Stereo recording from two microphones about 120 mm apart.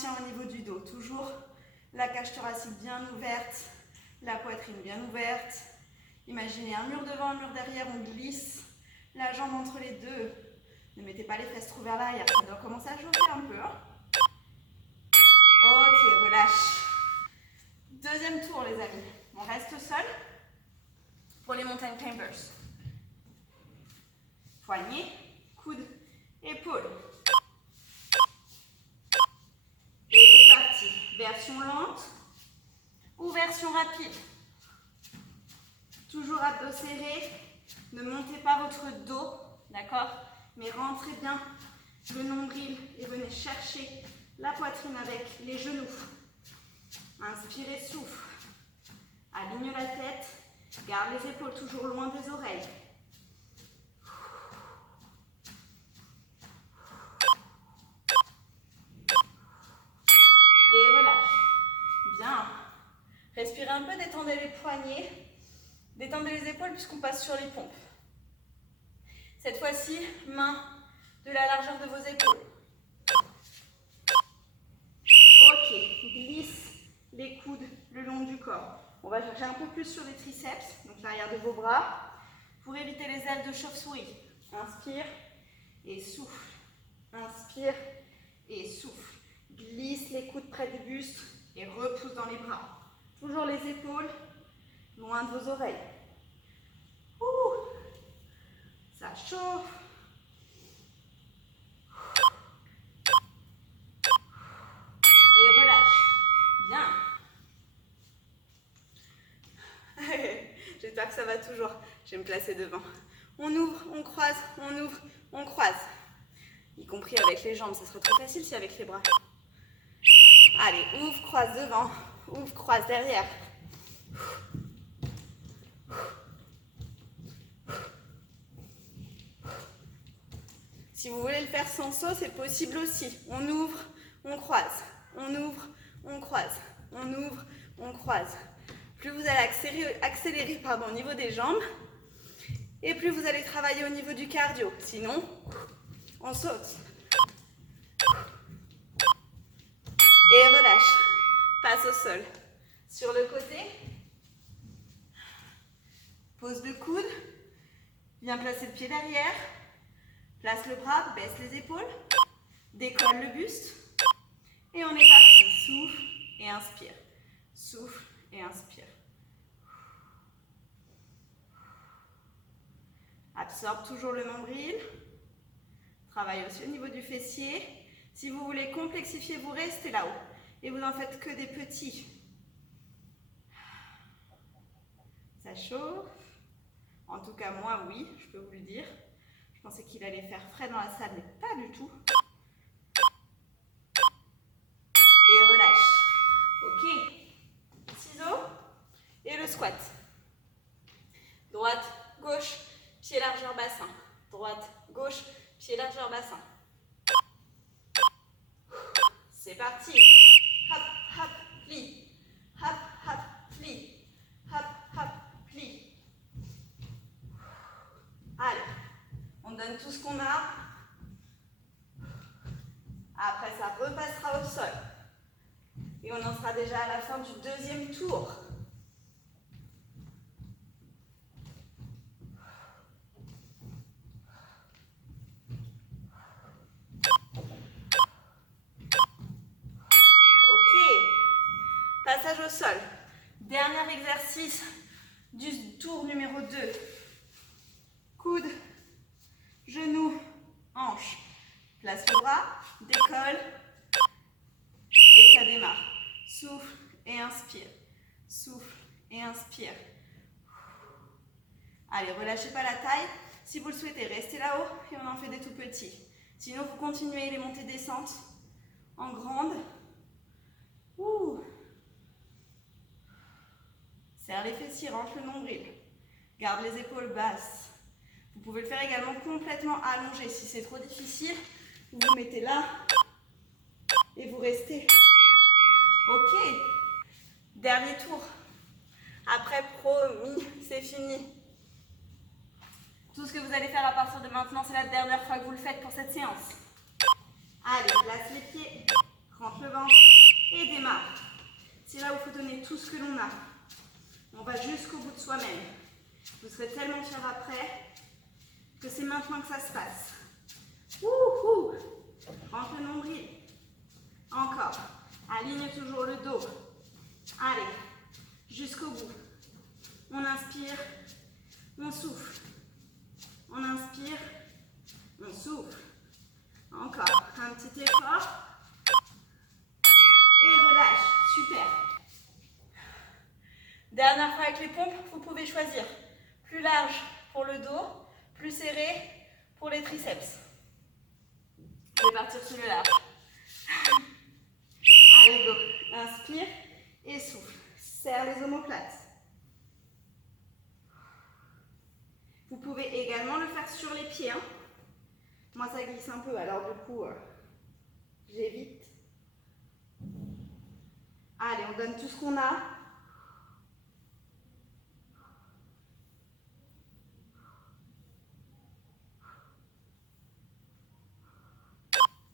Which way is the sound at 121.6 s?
15° right (ahead or behind).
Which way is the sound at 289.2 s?
5° left (ahead or behind).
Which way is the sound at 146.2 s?
10° right (ahead or behind).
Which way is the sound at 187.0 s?
10° left (ahead or behind).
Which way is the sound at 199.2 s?
5° right (ahead or behind).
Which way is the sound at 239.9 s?
45° right (ahead or behind).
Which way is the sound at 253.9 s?
45° right (ahead or behind).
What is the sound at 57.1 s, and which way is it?
Beep, 45° right (ahead or behind).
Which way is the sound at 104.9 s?
45° right (ahead or behind).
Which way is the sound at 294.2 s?
5° left (ahead or behind).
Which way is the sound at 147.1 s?
45° right (ahead or behind).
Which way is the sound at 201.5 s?
Centre (ahead or behind).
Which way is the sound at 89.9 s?
30° left (ahead or behind).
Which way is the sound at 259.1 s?
20° left (ahead or behind).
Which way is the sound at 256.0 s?
20° left (ahead or behind).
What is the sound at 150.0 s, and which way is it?
Fire alarm, 45° right (ahead or behind).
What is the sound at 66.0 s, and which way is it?
A man's voice, 10° left (ahead or behind).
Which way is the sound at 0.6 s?
15° left (ahead or behind).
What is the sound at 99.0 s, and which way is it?
A woman's voice, 10° left (ahead or behind).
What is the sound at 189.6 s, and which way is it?
A woman's voice, 10° left (ahead or behind).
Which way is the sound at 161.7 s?
10° right (ahead or behind).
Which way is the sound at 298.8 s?
40° right (ahead or behind).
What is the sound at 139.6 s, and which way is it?
A woman's voice, 10° right (ahead or behind).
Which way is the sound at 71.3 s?
10° left (ahead or behind).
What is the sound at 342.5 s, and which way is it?
Speech, 20° left (ahead or behind).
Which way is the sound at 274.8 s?
20° left (ahead or behind).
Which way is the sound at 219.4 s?
5° left (ahead or behind).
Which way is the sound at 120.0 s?
45° right (ahead or behind).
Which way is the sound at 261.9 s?
20° left (ahead or behind).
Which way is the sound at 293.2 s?
20° left (ahead or behind).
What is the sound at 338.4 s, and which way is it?
A woman's voice, 10° left (ahead or behind).